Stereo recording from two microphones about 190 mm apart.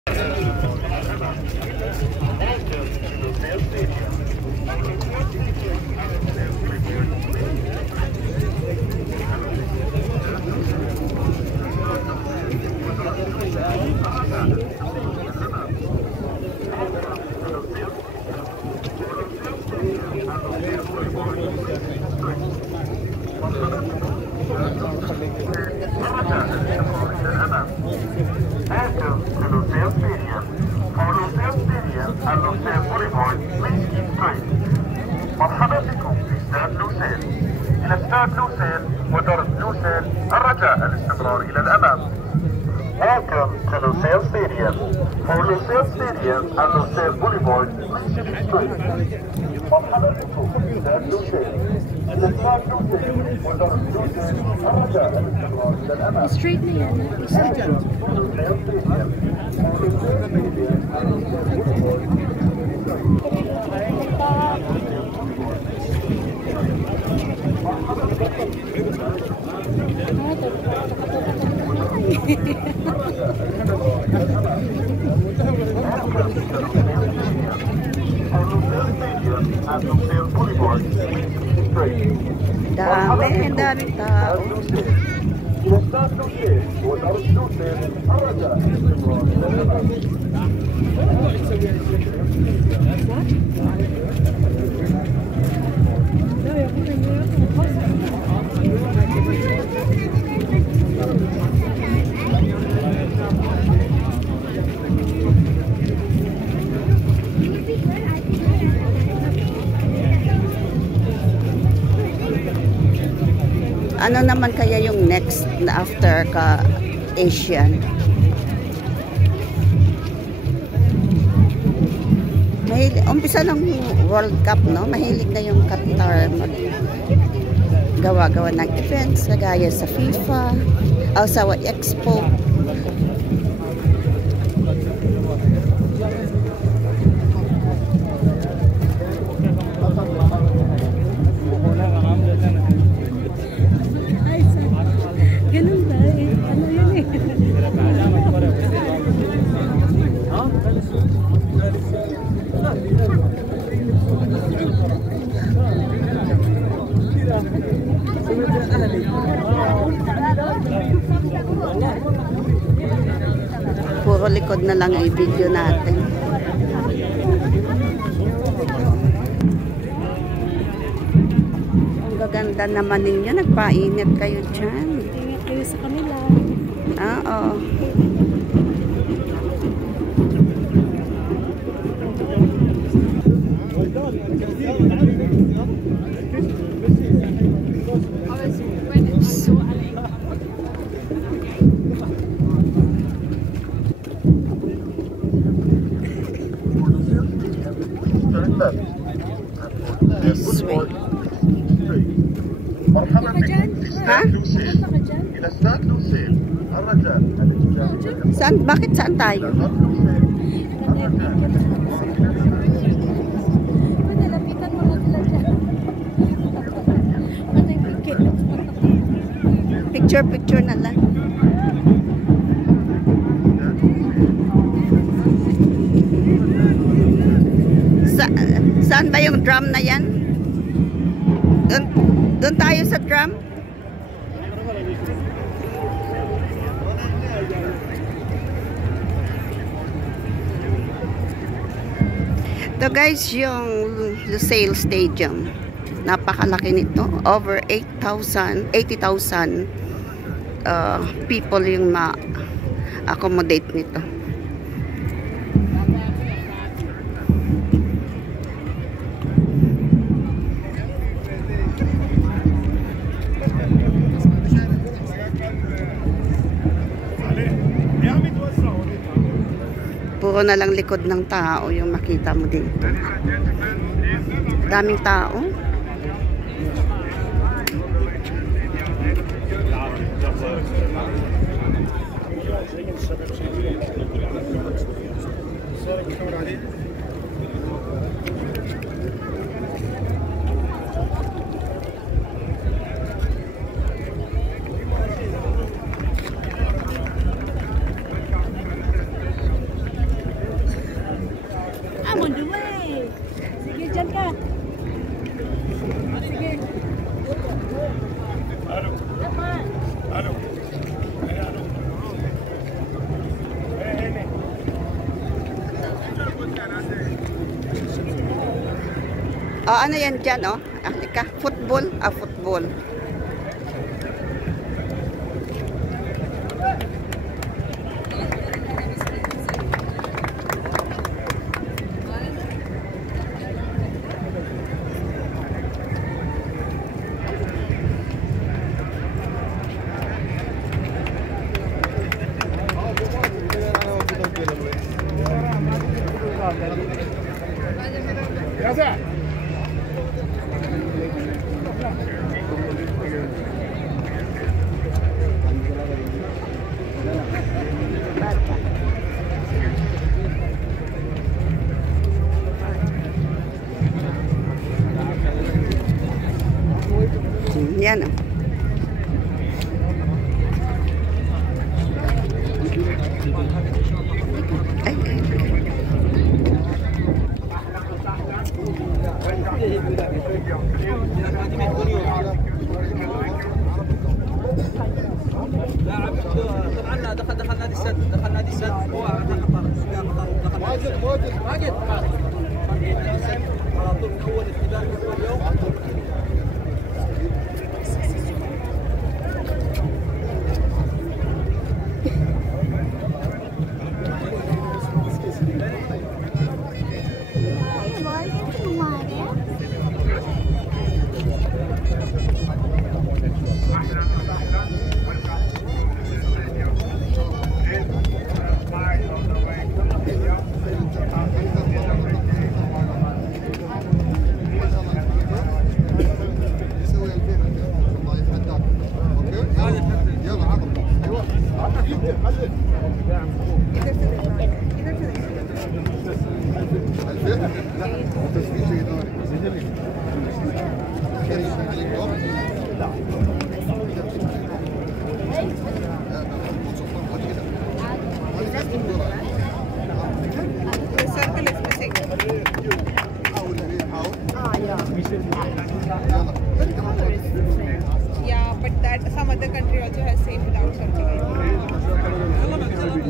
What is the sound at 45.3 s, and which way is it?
Vehicle, 5° left (ahead or behind).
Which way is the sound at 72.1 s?
65° left (ahead or behind).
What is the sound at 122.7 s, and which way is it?
Speech, 15° left (ahead or behind).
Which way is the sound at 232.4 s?
5° right (ahead or behind).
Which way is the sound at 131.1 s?
25° left (ahead or behind).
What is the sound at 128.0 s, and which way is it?
Speech, 10° left (ahead or behind).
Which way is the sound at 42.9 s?
5° left (ahead or behind).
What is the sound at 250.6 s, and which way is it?
A man's voice, 5° left (ahead or behind).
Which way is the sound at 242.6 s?
Centre (ahead or behind).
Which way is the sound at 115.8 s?
20° left (ahead or behind).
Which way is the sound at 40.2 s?
10° right (ahead or behind).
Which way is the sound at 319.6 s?
Centre (ahead or behind).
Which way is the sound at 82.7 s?
20° left (ahead or behind).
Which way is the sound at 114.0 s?
15° left (ahead or behind).